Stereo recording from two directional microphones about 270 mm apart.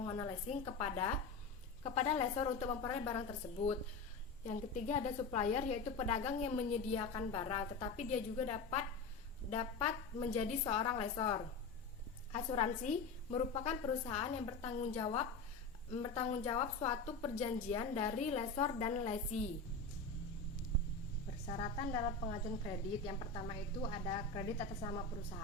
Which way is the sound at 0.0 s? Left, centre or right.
Centre.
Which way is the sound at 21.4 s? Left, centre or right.
Left.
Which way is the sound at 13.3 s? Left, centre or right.
Left.